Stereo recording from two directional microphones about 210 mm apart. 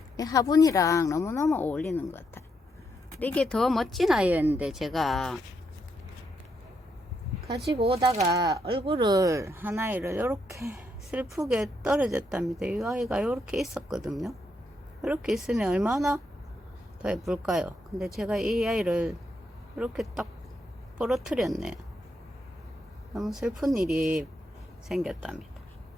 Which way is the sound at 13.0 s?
5° right (ahead or behind).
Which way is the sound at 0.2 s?
15° left (ahead or behind).